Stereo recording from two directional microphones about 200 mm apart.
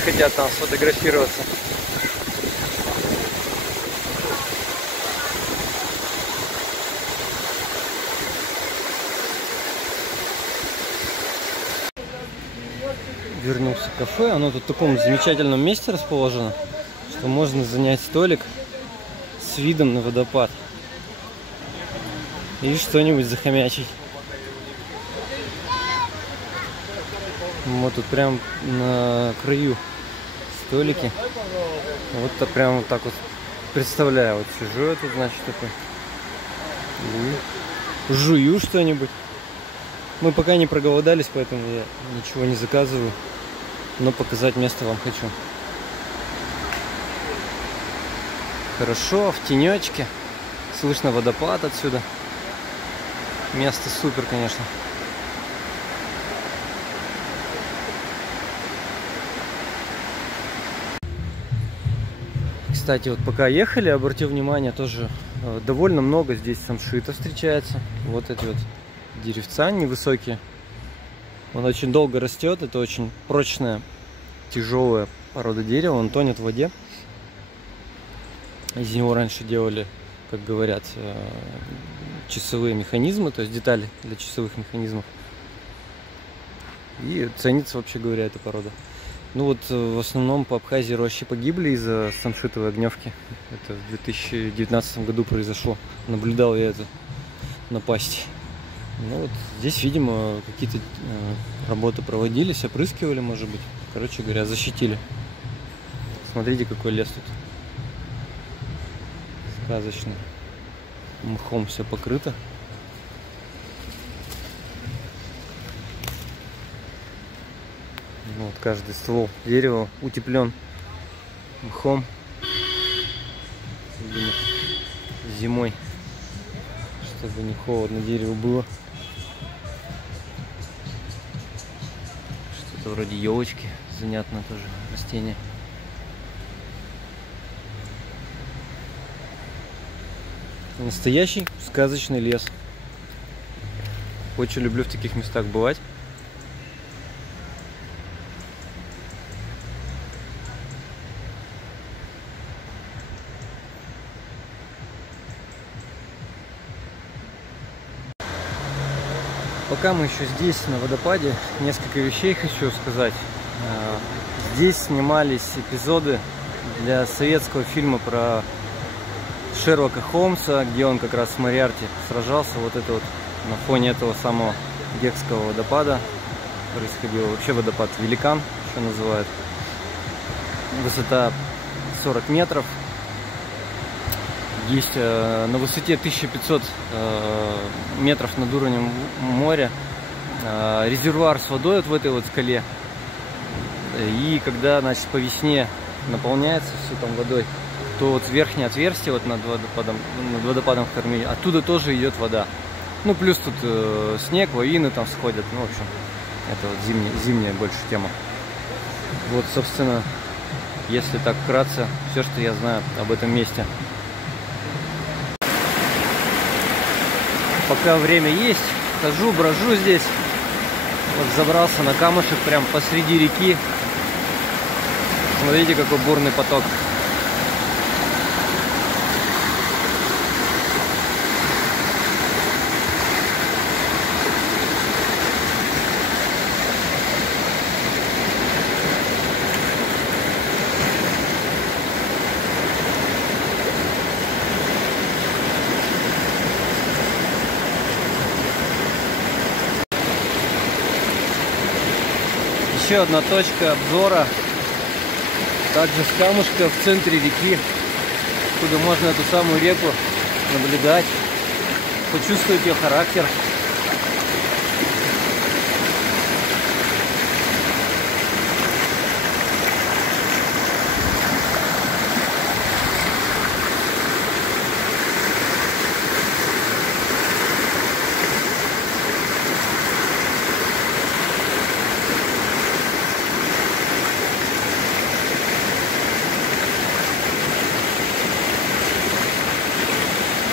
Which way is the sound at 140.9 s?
25° right (ahead or behind).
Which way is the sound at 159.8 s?
10° right (ahead or behind).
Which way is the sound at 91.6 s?
10° right (ahead or behind).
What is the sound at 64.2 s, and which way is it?
Speech, 30° right (ahead or behind).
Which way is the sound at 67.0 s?
20° right (ahead or behind).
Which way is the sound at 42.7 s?
40° right (ahead or behind).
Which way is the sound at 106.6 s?
30° right (ahead or behind).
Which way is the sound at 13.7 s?
30° right (ahead or behind).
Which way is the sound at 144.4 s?
5° right (ahead or behind).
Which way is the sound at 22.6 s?
35° right (ahead or behind).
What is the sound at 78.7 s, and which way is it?
Speech, 35° right (ahead or behind).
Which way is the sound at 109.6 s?
35° right (ahead or behind).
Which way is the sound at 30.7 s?
30° right (ahead or behind).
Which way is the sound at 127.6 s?
30° right (ahead or behind).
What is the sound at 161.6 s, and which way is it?
Speech, 10° right (ahead or behind).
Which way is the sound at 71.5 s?
30° right (ahead or behind).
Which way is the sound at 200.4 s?
10° right (ahead or behind).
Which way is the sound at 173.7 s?
5° right (ahead or behind).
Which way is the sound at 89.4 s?
30° right (ahead or behind).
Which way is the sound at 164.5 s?
15° right (ahead or behind).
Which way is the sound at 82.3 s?
30° right (ahead or behind).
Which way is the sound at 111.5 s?
30° right (ahead or behind).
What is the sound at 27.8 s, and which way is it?
Speech, 20° right (ahead or behind).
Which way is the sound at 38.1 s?
35° right (ahead or behind).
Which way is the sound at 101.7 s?
30° right (ahead or behind).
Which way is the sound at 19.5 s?
35° right (ahead or behind).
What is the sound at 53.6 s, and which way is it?
Speech, centre (ahead or behind).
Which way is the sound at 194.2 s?
5° right (ahead or behind).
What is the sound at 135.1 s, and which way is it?
Speech, 5° right (ahead or behind).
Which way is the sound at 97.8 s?
35° right (ahead or behind).